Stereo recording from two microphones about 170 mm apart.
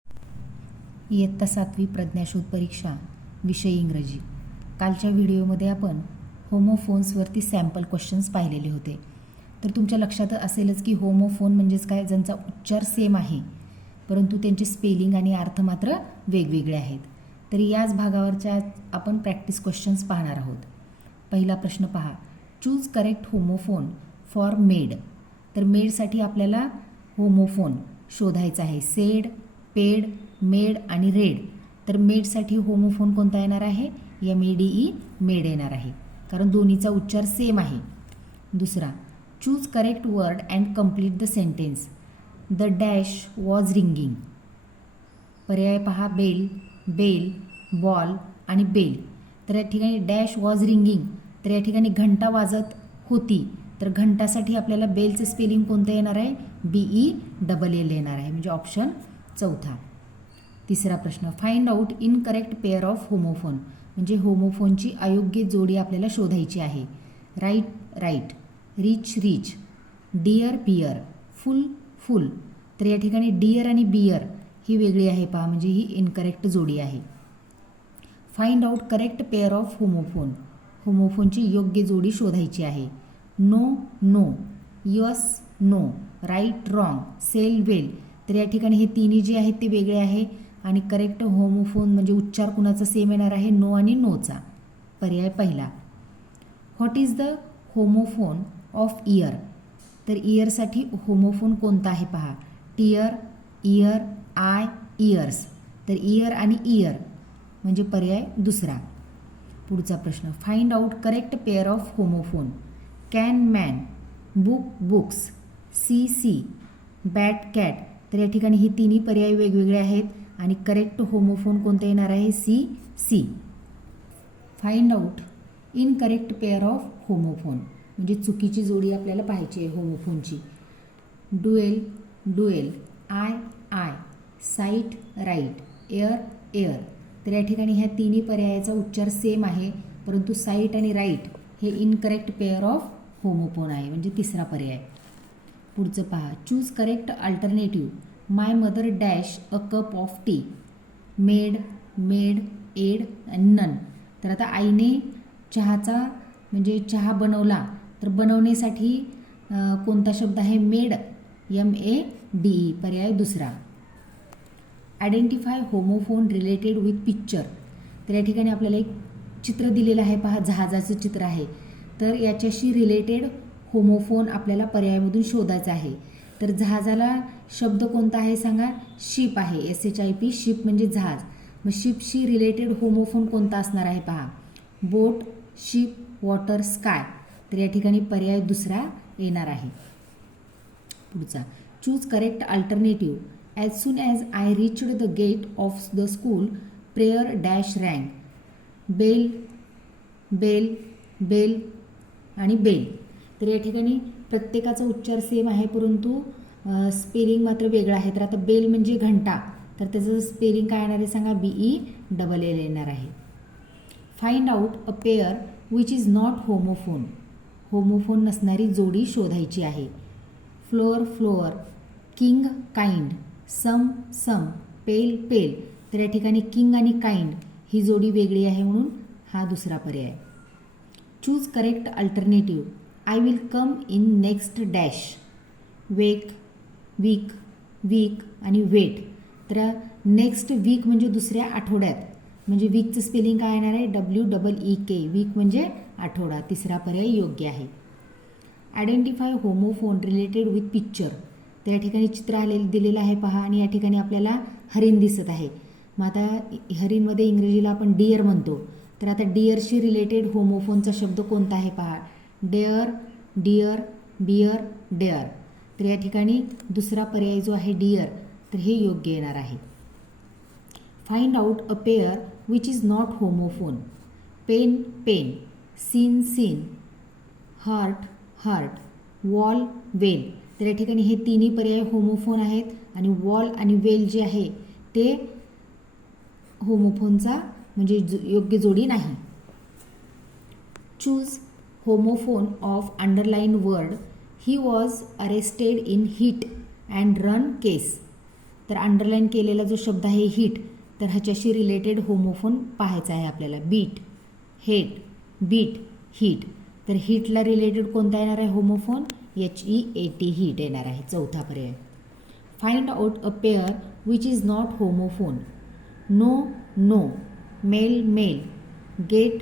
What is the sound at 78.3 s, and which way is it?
A woman's voice, 50° right (ahead or behind).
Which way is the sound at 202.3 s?
55° right (ahead or behind).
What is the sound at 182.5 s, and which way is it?
A woman's voice, 55° right (ahead or behind).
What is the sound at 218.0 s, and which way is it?
A woman's voice, 50° right (ahead or behind).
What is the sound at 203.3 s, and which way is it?
A woman's voice, 35° right (ahead or behind).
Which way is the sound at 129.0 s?
60° right (ahead or behind).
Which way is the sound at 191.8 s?
55° right (ahead or behind).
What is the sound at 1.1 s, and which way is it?
A woman's voice, 50° right (ahead or behind).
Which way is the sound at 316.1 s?
40° right (ahead or behind).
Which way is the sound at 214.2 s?
45° right (ahead or behind).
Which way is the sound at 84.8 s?
50° right (ahead or behind).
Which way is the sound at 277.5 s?
50° right (ahead or behind).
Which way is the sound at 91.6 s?
50° right (ahead or behind).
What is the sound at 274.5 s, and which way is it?
A woman's voice, 45° right (ahead or behind).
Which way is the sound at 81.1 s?
50° right (ahead or behind).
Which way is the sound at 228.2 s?
50° right (ahead or behind).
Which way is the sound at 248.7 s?
50° right (ahead or behind).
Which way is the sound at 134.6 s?
50° right (ahead or behind).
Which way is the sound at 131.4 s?
55° right (ahead or behind).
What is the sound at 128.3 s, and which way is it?
A woman's voice, 35° right (ahead or behind).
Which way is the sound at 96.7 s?
50° right (ahead or behind).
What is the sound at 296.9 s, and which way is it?
A woman's voice, 45° right (ahead or behind).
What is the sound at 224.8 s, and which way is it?
A woman's voice, 50° right (ahead or behind).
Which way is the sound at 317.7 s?
45° right (ahead or behind).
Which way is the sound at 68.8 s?
50° right (ahead or behind).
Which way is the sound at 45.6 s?
50° right (ahead or behind).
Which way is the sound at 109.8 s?
55° right (ahead or behind).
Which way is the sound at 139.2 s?
45° right (ahead or behind).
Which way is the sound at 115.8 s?
50° right (ahead or behind).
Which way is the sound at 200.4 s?
55° right (ahead or behind).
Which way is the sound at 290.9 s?
45° right (ahead or behind).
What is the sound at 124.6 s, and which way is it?
A woman's voice, 50° right (ahead or behind).